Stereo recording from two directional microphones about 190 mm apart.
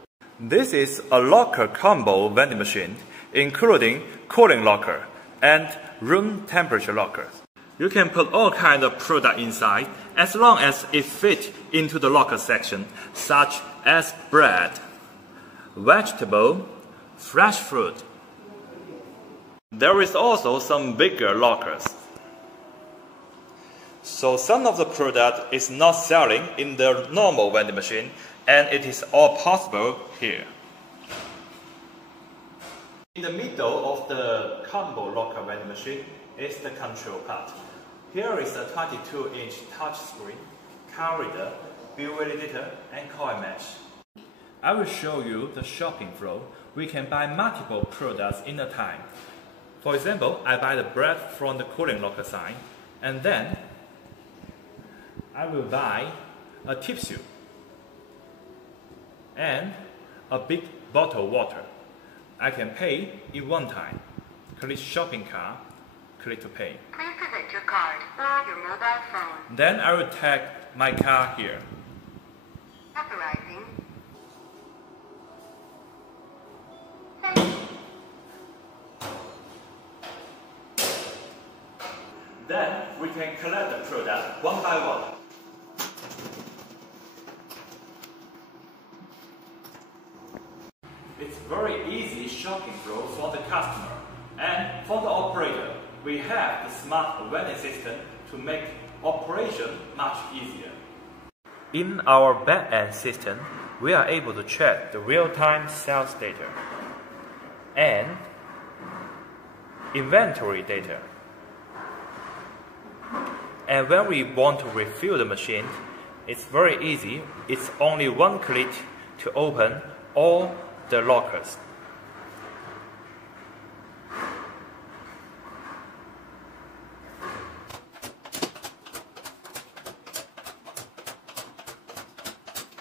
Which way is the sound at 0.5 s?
15° right (ahead or behind).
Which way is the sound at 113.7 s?
30° right (ahead or behind).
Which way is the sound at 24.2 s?
5° left (ahead or behind).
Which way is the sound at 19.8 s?
5° left (ahead or behind).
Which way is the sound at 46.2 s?
65° left (ahead or behind).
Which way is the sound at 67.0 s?
5° left (ahead or behind).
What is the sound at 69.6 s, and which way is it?
A man's voice, 65° left (ahead or behind).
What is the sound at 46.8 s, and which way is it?
Speech, 55° left (ahead or behind).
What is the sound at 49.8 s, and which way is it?
A man's voice, 65° left (ahead or behind).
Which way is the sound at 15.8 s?
5° left (ahead or behind).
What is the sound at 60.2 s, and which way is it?
A man's voice, 60° left (ahead or behind).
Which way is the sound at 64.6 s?
65° left (ahead or behind).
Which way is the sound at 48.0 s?
65° left (ahead or behind).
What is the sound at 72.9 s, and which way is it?
Speech, 5° left (ahead or behind).